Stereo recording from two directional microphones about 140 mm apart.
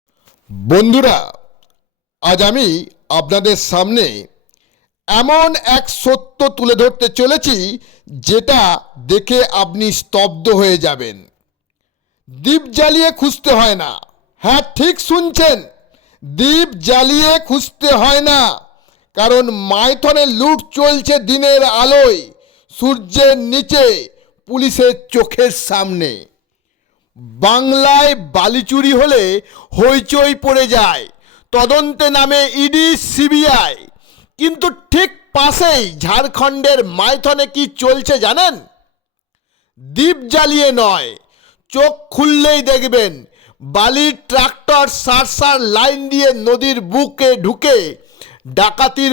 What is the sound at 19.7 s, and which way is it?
A man's voice, 50° left (ahead or behind).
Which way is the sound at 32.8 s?
50° left (ahead or behind).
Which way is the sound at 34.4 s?
60° left (ahead or behind).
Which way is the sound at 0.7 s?
60° left (ahead or behind).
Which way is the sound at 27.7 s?
55° left (ahead or behind).